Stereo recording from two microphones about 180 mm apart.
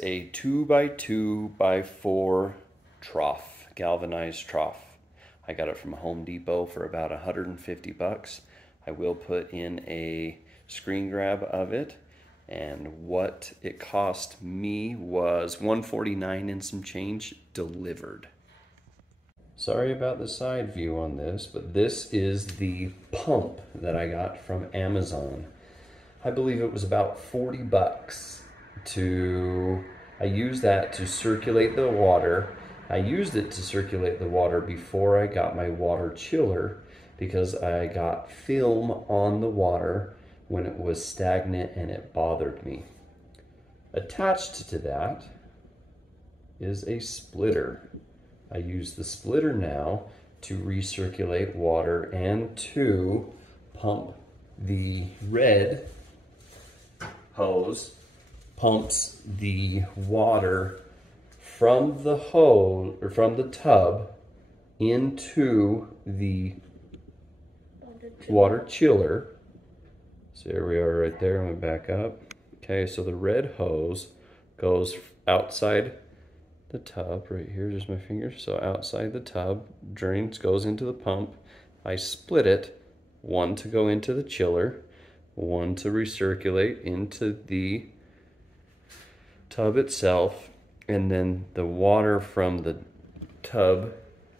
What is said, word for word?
a two by two by four trough, galvanized trough. I got it from Home Depot for about a hundred and fifty bucks. I will put in a screen grab of it, and what it cost me was one forty-nine and some change delivered. Sorry about the side view on this, but this is the pump that I got from Amazon. I believe it was about forty bucks to, I used that to circulate the water. I used it to circulate the water before I got my water chiller because I got film on the water when it was stagnant and it bothered me. Attached to that is a splitter. I use the splitter now to recirculate water and to pump the red hose, pumps the water from the hose or from the tub into the water chiller. So there we are right there. I'm gonna back up. Okay, so the red hose goes outside the tub right here, just my finger. So outside the tub, drains, goes into the pump. I split it, one to go into the chiller, one to recirculate into the tub itself, and then the water from the tub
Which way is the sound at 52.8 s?
25° left (ahead or behind).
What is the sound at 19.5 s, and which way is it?
Speech, 5° left (ahead or behind).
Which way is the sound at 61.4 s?
Centre (ahead or behind).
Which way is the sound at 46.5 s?
5° left (ahead or behind).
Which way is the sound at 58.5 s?
45° left (ahead or behind).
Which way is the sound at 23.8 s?
Centre (ahead or behind).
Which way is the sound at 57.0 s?
5° left (ahead or behind).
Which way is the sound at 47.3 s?
5° left (ahead or behind).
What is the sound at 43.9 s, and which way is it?
Speech, 5° left (ahead or behind).